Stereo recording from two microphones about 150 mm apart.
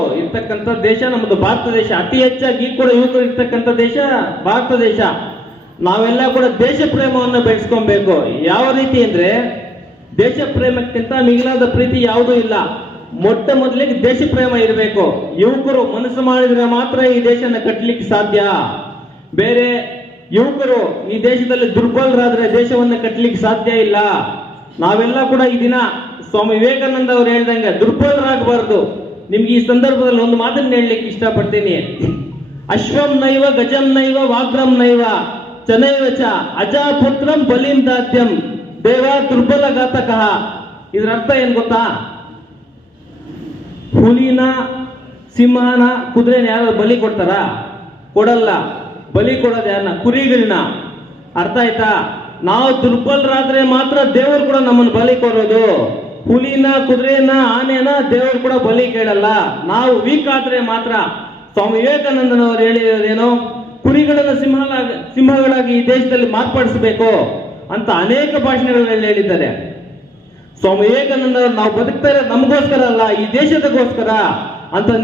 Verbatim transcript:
ಇರ್ತಕ್ಕಂಥ ದೇಶ ನಮ್ಮದು ಭಾರತ ದೇಶ. ಅತಿ ಹೆಚ್ಚಾಗಿ ಕೂಡ ಯುವಕರು ಇರ್ತಕ್ಕಂಥ ದೇಶ ಭಾರತ ದೇಶ. ನಾವೆಲ್ಲ ಕೂಡ ದೇಶ ಪ್ರೇಮವನ್ನು ಬೆಳೆಸ್ಕೊಬೇಕು. ಯಾವ ರೀತಿ ಅಂದ್ರೆ ದೇಶ ಪ್ರೇಮಕ್ಕಿಂತ ಮಿಗಿಲಾದ ಪ್ರೀತಿ ಯಾವುದೂ ಇಲ್ಲ. ಮೊಟ್ಟ ಮೊದಲಿಗೆ ದೇಶ ಪ್ರೇಮ ಇರಬೇಕು. ಯುವಕರು ಮನಸ್ಸು ಮಾಡಿದ್ರೆ ಮಾತ್ರ ಈ ದೇಶನ ಕಟ್ಟಲಿಕ್ಕೆ ಸಾಧ್ಯ. ಬೇರೆ ಯುವಕರು ಈ ದೇಶದಲ್ಲಿ ದುರ್ಬಲರಾದ್ರೆ ದೇಶವನ್ನ ಕಟ್ಟಲಿಕ್ಕೆ ಸಾಧ್ಯ ಇಲ್ಲ. ನಾವೆಲ್ಲ ಕೂಡ ಈ ದಿನ ಸ್ವಾಮಿ ವಿವೇಕಾನಂದ ಅವರು ಹೇಳ್ದಂಗೆ ದುರ್ಬಲರಾಗಬಾರ್ದು. ನಿಮ್ಗೆ ಈ ಸಂದರ್ಭದಲ್ಲಿ ಒಂದು ಮಾತನ್ನ ಹೇಳಲಿಕ್ಕೆ ಇಷ್ಟಪಡ್ತೀನಿ. ಅಶ್ವಂ ನೈವ ಗಜಂ ನೈವ ವಾಗ್ರಂ ನೈವ ಚನೈವ ಚ ಅಜಾಪುತ್ರಂ ಬಲಿಂ ದಾತ್ಯಂ ದೇವ ದುರ್ಬಲ ಘಾತಕಃ. ಇದ್ರ ಅರ್ಥ ಏನ್ ಗೊತ್ತಾ? ಹುಲಿನ ಸಿಂಹನ ಕುದುರೆನ ಯಾರು ಬಲಿ ಕೊಡ್ತಾರ? ಕೊಡಲ್ಲ. ಬಲಿ ಕೊಡೋದು ಯಾರನ್ನ? ಕುರಿಗಳನ್ನ. ಅರ್ಥ ಆಯ್ತಾ? ನಾವು ದುರ್ಬಲರಾದ್ರೆ ಮಾತ್ರ ದೇವರು ಕೂಡ ನಮ್ಮನ್ನು ಬಲಿ ಕೊಡೋದು. ಹುಲಿನ ಕುದುರೆನ ಆನೆನ ದೇವರು ಕೂಡ ಬಲಿ ಕೇಳಲ್ಲ. ನಾವು ವೀಕ್ ಆದ್ರೆ ಮಾತ್ರ. ಸ್ವಾಮಿ ವಿವೇಕಾನಂದನವರು ಹೇಳಿರೋದೇನು? ಕುರಿಗಳನ್ನ ಸಿಂಹಗಳ ಸಿಂಹಗಳಾಗಿ ಈ ದೇಶದಲ್ಲಿ ಮಾರ್ಪಡಿಸಬೇಕು ಅಂತ ಅನೇಕ ಭಾಷಣಗಳಲ್ಲಿ ಹೇಳಿದ್ದಾರೆ. ಸ್ವಾಮಿ ವಿವೇಕಾನಂದ ನಾವು ಬದುಕ್ತಾ ಇರೋದು ನಮಗೋಸ್ಕರ ಅಲ್ಲ, ಈ ದೇಶದಗೋಸ್ಕರ ಅಂತ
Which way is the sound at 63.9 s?
25° left (ahead or behind).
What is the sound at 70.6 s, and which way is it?
A man's voice, 25° left (ahead or behind).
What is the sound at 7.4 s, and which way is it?
A man's voice, 25° left (ahead or behind).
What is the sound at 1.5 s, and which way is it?
A man's voice, 25° left (ahead or behind).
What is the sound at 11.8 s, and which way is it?
A man's voice, 25° left (ahead or behind).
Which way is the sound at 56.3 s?
25° left (ahead or behind).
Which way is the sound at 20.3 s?
25° left (ahead or behind).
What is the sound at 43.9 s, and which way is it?
A man's voice, 25° left (ahead or behind).